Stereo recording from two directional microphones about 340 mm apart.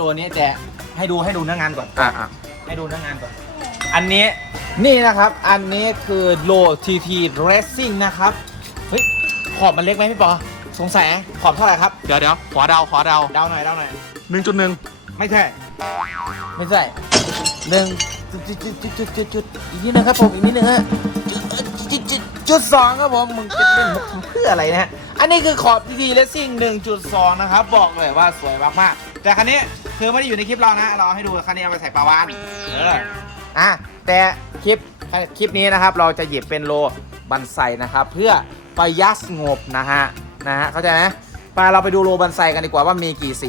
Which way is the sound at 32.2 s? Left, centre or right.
Centre.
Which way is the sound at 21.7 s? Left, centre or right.
Centre.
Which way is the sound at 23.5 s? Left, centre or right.
Centre.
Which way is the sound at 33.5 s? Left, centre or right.
Centre.